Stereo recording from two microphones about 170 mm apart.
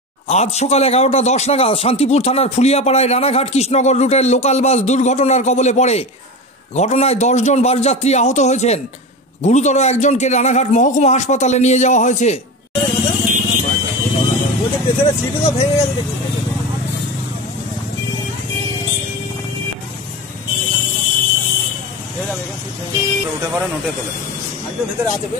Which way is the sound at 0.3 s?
40° left (ahead or behind).